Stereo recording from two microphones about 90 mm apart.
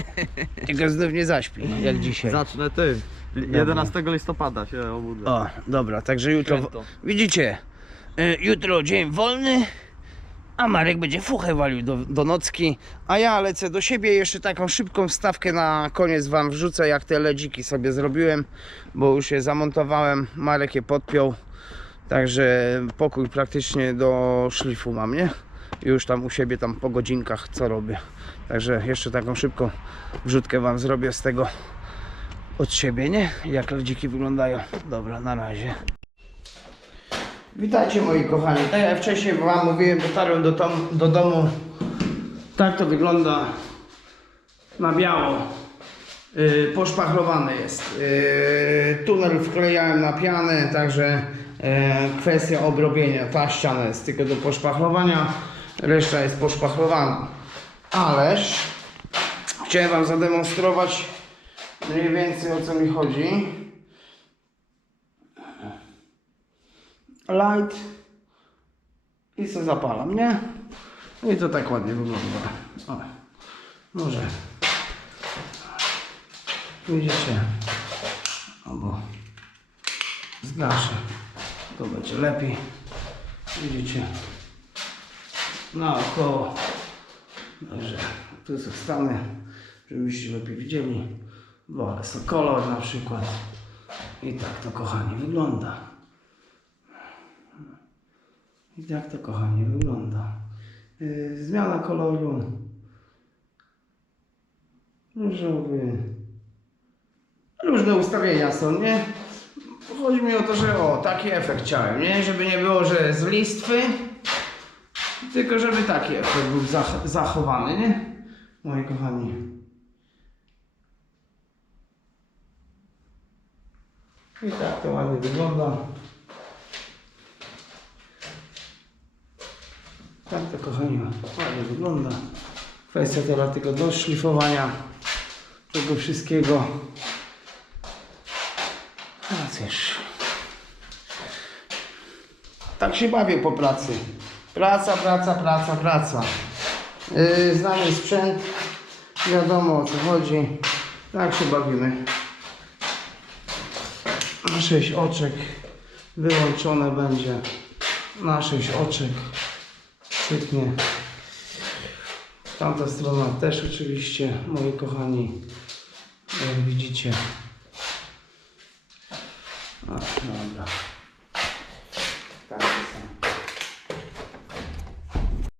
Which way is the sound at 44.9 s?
25° right (ahead or behind).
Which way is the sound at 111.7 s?
15° right (ahead or behind).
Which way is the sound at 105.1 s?
25° right (ahead or behind).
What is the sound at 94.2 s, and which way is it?
A man's voice, 20° right (ahead or behind).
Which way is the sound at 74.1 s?
10° right (ahead or behind).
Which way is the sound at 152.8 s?
10° right (ahead or behind).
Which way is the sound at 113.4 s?
10° right (ahead or behind).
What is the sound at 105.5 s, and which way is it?
Speech, 15° right (ahead or behind).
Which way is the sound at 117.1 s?
30° right (ahead or behind).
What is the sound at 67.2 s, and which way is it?
Speech, 10° right (ahead or behind).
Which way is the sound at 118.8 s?
15° right (ahead or behind).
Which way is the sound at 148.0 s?
20° right (ahead or behind).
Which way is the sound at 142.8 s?
10° right (ahead or behind).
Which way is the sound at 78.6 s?
25° right (ahead or behind).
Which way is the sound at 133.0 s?
20° right (ahead or behind).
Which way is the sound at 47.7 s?
10° right (ahead or behind).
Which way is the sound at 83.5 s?
15° right (ahead or behind).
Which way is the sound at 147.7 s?
10° right (ahead or behind).